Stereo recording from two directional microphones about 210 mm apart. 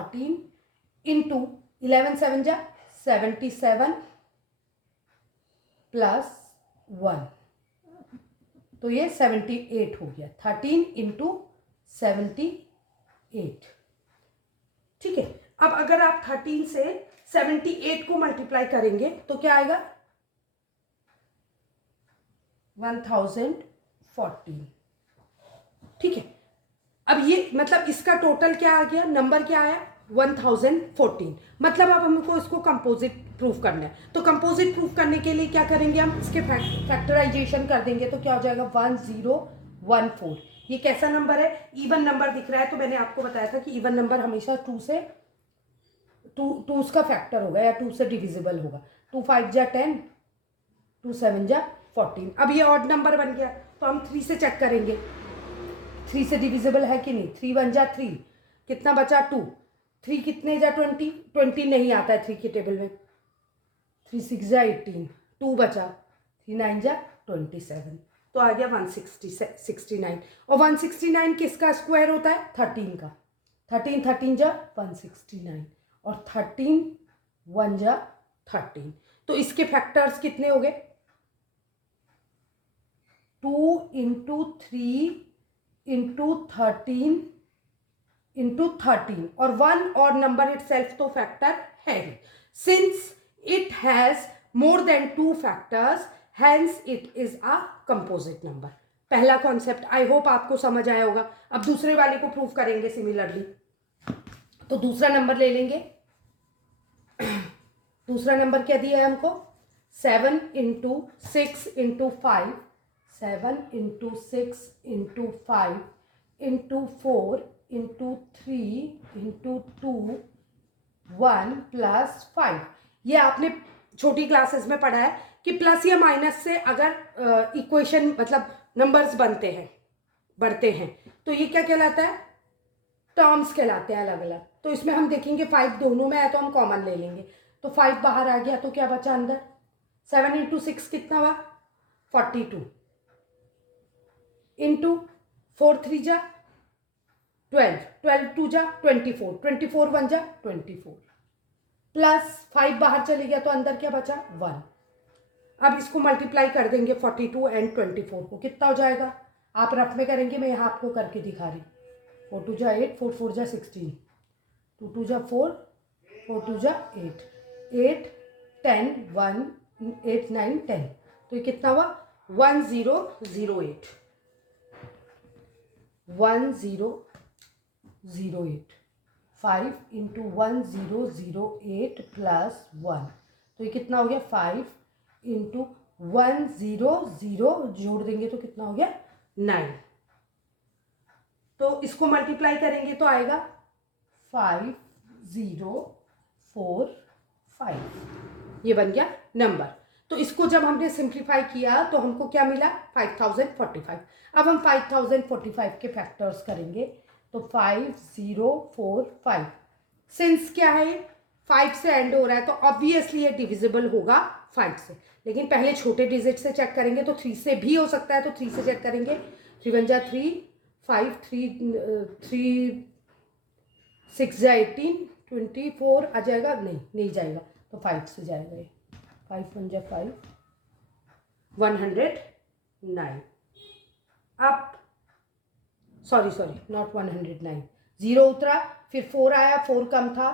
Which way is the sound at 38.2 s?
35° right (ahead or behind).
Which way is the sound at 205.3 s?
40° right (ahead or behind).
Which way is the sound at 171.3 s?
50° right (ahead or behind).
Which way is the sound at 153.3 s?
40° right (ahead or behind).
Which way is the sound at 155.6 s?
50° right (ahead or behind).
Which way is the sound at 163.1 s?
40° right (ahead or behind).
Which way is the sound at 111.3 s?
50° right (ahead or behind).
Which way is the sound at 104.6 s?
45° right (ahead or behind).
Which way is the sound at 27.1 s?
55° right (ahead or behind).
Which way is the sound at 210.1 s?
50° right (ahead or behind).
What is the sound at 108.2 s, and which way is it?
Speech, 40° right (ahead or behind).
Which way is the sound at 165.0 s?
40° right (ahead or behind).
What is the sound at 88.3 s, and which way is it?
Speech, 35° right (ahead or behind).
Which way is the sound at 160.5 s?
40° right (ahead or behind).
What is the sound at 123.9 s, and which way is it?
A woman's voice, 60° right (ahead or behind).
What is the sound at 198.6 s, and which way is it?
A woman's voice, 50° right (ahead or behind).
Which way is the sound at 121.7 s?
40° right (ahead or behind).